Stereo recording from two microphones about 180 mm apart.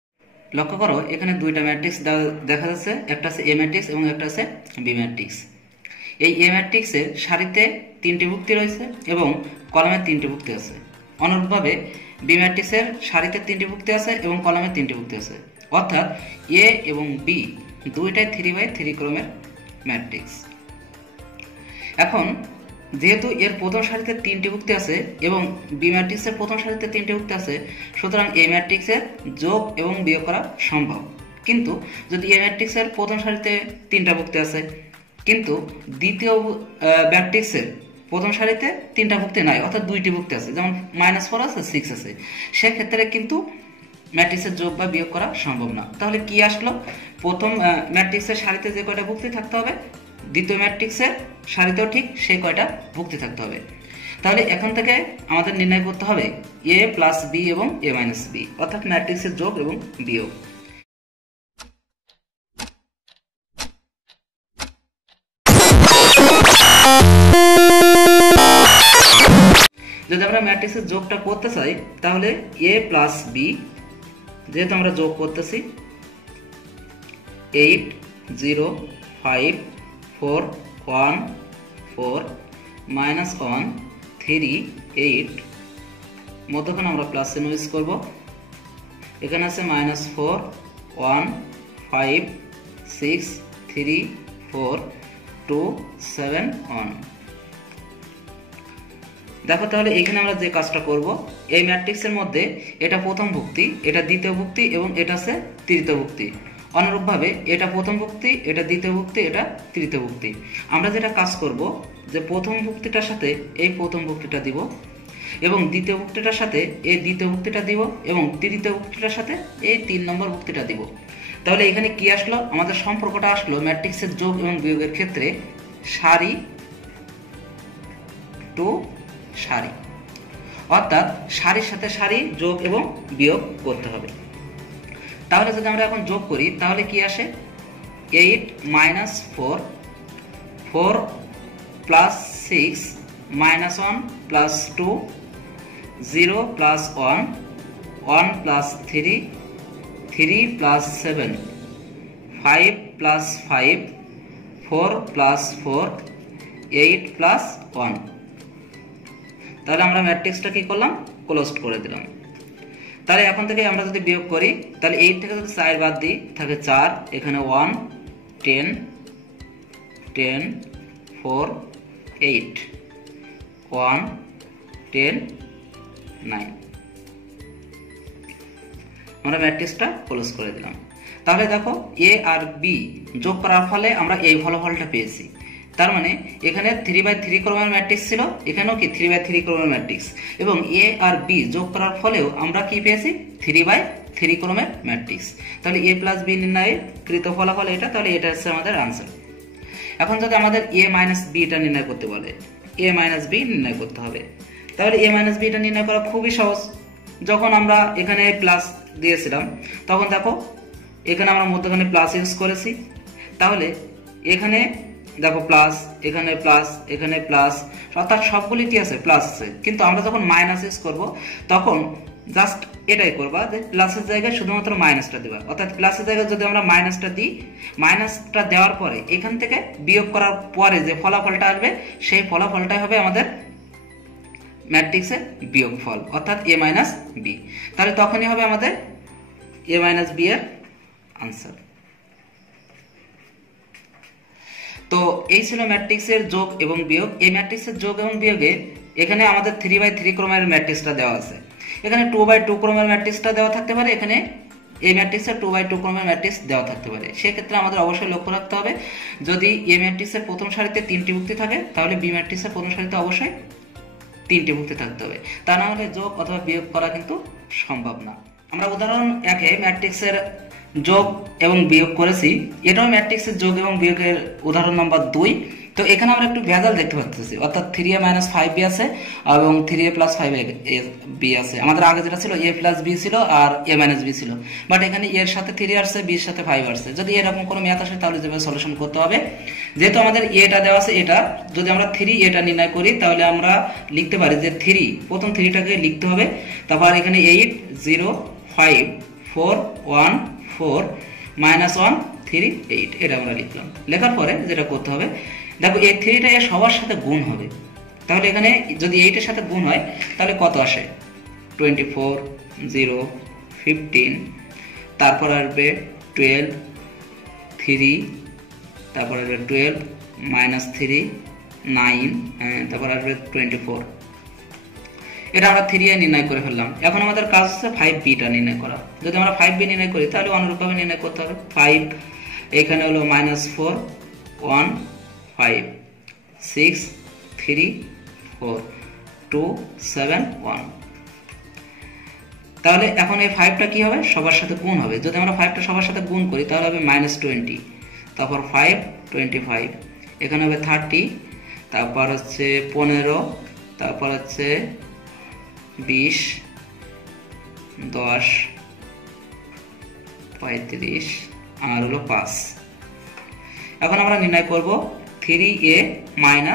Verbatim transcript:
লক্ষ্য করো এখানে দুইটা ম্যাট্রিক্স দেখা যাচ্ছে, একটা আছে এ ম্যাট্রিক্স এবং একটা আছে বি ম্যাট্রিক্স। এই এ ম্যাট্রিক্সের সারিতে তিনটি ভুক্তি রয়েছে এবং কলামে তিনটি ভুক্তি আছে। অনুরূপভাবে বি ম্যাট্রিক্সের সারিতে তিনটি ভুক্তি আছে এবং কলামে তিনটি ভুক্তি আছে, অর্থাৎ এ এবং বি দুইটাই থ্রি বাই থ্রি ক্রমের ম্যাট্রিক্স। এখন যেহেতু এর প্রথম সারিতে তিনটি ভুক্তি আছে এবং বি ম্যাট্রিক্সের প্রথম সারিতে তিনটি ভুক্তি আছে, সুতরাং এ ম্যাট্রিক্সের যোগ এবং বিয়োগ করা সম্ভব। কিন্তু যদি এ ম্যাট্রিক্সের প্রথম সারিতে তিনটা ভুক্তি আছে কিন্তু দ্বিতীয় ম্যাট্রিক্সের প্রথম সারিতে তিনটা ভুক্তি নাই, অর্থাৎ দুইটি ভুক্তি আছে, যেমন মাইনাস ফোর আছে, সিক্স আছে, সেক্ষেত্রে কিন্তু ম্যাট্রিক্সের যোগ বা বিয়োগ করা সম্ভব না। তাহলে কি আসলো, প্রথম ম্যাট্রিক্সের সারিতে যে কয়টা ভুক্তি থাকতে হবে দ্বিতীয় ম্যাট্রিক্সের সারিতেও ঠিক সেই কয়টা ভুক্তি থাকতে হবে। তাহলে এখন থেকে আমাদের নির্ণয় করতে হবে এ প্লাস বি এবং এ মাইনাস বি, অর্থাৎ ম্যাট্রিক্সের যোগ এবং বিয়োগ। যদি আমরা ম্যাট্রিক্সের যোগটা করতে চাই তাহলে এ প্লাস বি, যেহেতু আমরা যোগ করতেছি eight zero five four one four minus one three eight, মধ্যখানে আমরা প্লাস চিহ্ন ইউজ করব। এখানে আছে minus four one five six three four two seven one. দেখো তাহলে এখানে আমরা যে কাজটা করব, এই ম্যাট্রিক্সের মধ্যে এটা প্রথম ভুক্তি, এটা দ্বিতীয় ভুক্তি এবং এটা আছে তৃতীয় ভুক্তি। অনুরূপভাবে এটা প্রথম ভুক্তি, এটা দ্বিতীয় ভুক্তি, এটা তৃতীয় ভুক্তি। আমরা যেটা কাজ করব যে প্রথম ভুক্তিটার সাথে এই প্রথম ভুক্তিটা দিব এবং দ্বিতীয় ভুক্তিটার সাথে এই দ্বিতীয় ভুক্তিটা দিব এবং তৃতীয় ভুক্তিটার সাথে এই তিন নম্বর ভুক্তিটা দিব। তাহলে এখানে কি আসলো, আমাদের সম্পর্কটা আসলো ম্যাট্রিক্সের যোগ এবং বিয়োগের ক্ষেত্রে সারি টু সারি, অর্থাৎ সারির সাথে সারি যোগ এবং বিয়োগ করতে হবে। তাহলে যদি আমরা এখন যোগ করি তাহলে কি আসে, eight minus four four plus six minus one plus two zero plus one one plus three three plus seven five plus five four plus four eight plus one. তাহলে আমরা ম্যাট্রিক্সটা কি করলাম, ক্লোজড করে দিলাম। তাহলে এখন থেকে আমরা যদি বিয়োগ করি তাহলে এইট থেকে যদি চার বাদ দিই থাকে চার, এখানে one ten ten four eight one ten nine, আমরা ম্যাট্রিক্সটা ক্লোজ করে দিলাম। তাহলে দেখো এ আর বি যোগ করার ফলে আমরা এই ফলাফলটা পেয়েছি। তার মানে এখানে থ্রি বাই থ্রি ক্রমের ম্যাট্রিক্স ছিল, এখানেও কি থ্রি বাই থ্রি ক্রমের ম্যাট্রিক্স, এবং এ আর বি যোগ করার ফলেও আমরা কি পেয়েছি থ্রি বাই থ্রি ক্রমের ম্যাট্রিক্স। তাহলে এ প্লাস বি নির্ণয়ের কৃত ফলাফল এটা, তাহলে এটা হচ্ছে আমাদের আনসার। এখন যদি আমাদের এ মাইনাস বিটা নির্ণয় করতে বলে, এ মাইনাস বি নির্ণয় করতে হবে, তাহলে এ মাইনাস বিটা নির্ণয় করা খুবই সহজ। যখন আমরা এখানে প্লাস দিয়েছিলাম তখন দেখো এখানে আমরা মধ্যখানে প্লাস ইউজ করেছি, তাহলে এখানে দেখো প্লাস, এখানে প্লাস, এখানে প্লাস, অর্থাৎ সবগুলি কি আছে প্লাস আছে। কিন্তু আমরা যখন মাইনাস ইউজ করবো তখন জাস্ট এটাই করবা যে প্লাসের জায়গায় শুধুমাত্র মাইনাসটা দেবা, অর্থাৎ প্লাসের জায়গায় যদি আমরা মাইনাসটা দিই, মাইনাসটা দেওয়ার পরে এখান থেকে বিয়োগ করার পরে যে ফলাফলটা আসবে সেই ফলাফলটাই হবে আমাদের ম্যাট্রিক্সের বিয়োগফল, অর্থাৎ এ মাইনাস বি। তাহলে তখনই হবে আমাদের এ মাইনাস বি এর আনসার। তো এই ছিল ম্যাট্রিক্সের যোগ এবং বিয়োগ। এই ম্যাট্রিক্সের যোগ এবং বিয়োগে এখানে আমাদের থ্রি বাই থ্রি ক্রমের ম্যাট্রিক্সটা দেওয়া আছে, এখানে টু বাই টু ক্রমের ম্যাট্রিক্সটা দেওয়া থাকতে পারে, এখানে এই ম্যাট্রিক্সের টু বাই টু ক্রমের ম্যাট্রিক্স দেওয়া থাকতে পারে। সেক্ষেত্রে আমাদের অবশ্যই লক্ষ্য রাখতে হবে, যদি এ ম্যাট্রিক্সের প্রথম সারিতে তিনটি ভুক্তি থাকে তাহলে বি ম্যাট্রিক্সের প্রথম সারিতে অবশ্যই তিনটি ভুক্তি থাকতে হবে, তা না হলে যোগ অথবা বিয়োগ করা কিন্তু সম্ভব না। আমরা উদাহরণ একে ম্যাট্রিক্সের যোগ এবং বিয়োগ করেছি, এটাও ম্যাট্রিক্সের যোগ এবং বিয়োগের উদাহরণ নম্বর দুই। তো এখানে আমরা একটু ভেজাল দেখতে পাচ্ছি, অর্থাৎ থ্রি এ মাইনাস ফাইভ বি আছে এবং three A plus five A B আছে। আমাদের আগে যেটা ছিল এ প্লাস বি ছিল আর এ মাইনাস বি ছিল, বাট এখানে এর সাথে থ্রি আসছে, বির সাথে ফাইভ আসছে। যদি এরকম কোনো ম্যাথ আসে তাহলে যেভাবে সলিউশন করতে হবে, যেহেতু আমাদের এটা দেওয়া আছে, এটা যদি আমরা থ্রি এটা নির্ণয় করি তাহলে আমরা লিখতে পারি যে থ্রি, প্রথম থ্রিটাকে লিখতে হবে, তারপর এখানে eight zero five four one four minus one three eight, এটা আমরা লিখলাম। লেখার পরে যেটা করতে হবে, দেখো এই থ্রিটা এর সবার সাথে গুণ হবে, তাহলে এখানে যদি এইটের সাথে গুণ হয় তাহলে কত আসে টোয়েন্টি ফোর, জিরো, ফিফটিন, তারপর আসবে টুয়েলভ, থ্রি, তারপর আসবে টুয়েলভ মাইনাস থ্রি নাইন, তারপর আসবে টোয়েন্টি ফোর। এটা আমরা থ্রি এ নির্ণয় করে ফেললাম। এখন আমাদের কাজ হচ্ছে ফাইভ বিটা নির্ণয় করা। যদি আমরা ফাইভ বি নির্ণয় করি তাহলে অনুরূপভাবে নির্ণয় করতে হবে। ফাইভ এখানে হলো minus four one five six three four two seven one. তাহলে এখন এই ফাইভটা কি হবে, সবার সাথে গুণ হবে। যদি আমরা ফাইভটা সবার সাথে গুণ করি তাহলে হবে মাইনাস টোয়েন্টি, তারপর ফাইভ টোয়েন্টি ফাইভ, এখানে হবে থার্টি, তারপর হচ্ছে পনেরো, তারপর হচ্ছে বিশ, দশ, পঁয়ত্রিশ আর হলো পাঁচ। এখন আমরা নির্ণয় করব থ্রি এ মাইনাস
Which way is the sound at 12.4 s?
55° right (ahead or behind).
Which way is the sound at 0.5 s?
65° right (ahead or behind).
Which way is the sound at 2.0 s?
50° right (ahead or behind).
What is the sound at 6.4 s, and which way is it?
Speech, 60° right (ahead or behind).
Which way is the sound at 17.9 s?
50° right (ahead or behind).